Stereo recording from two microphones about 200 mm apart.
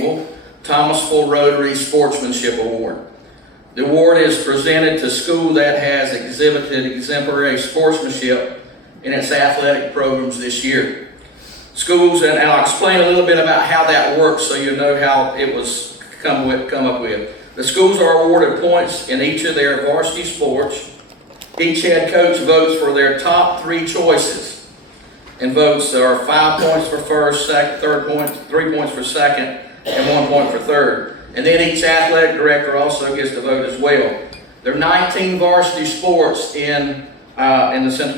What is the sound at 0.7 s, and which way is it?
A man's voice, 60° right (ahead or behind).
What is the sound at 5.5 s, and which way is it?
A man's voice, 60° right (ahead or behind).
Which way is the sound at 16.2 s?
65° right (ahead or behind).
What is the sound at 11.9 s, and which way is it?
A man's voice, 65° right (ahead or behind).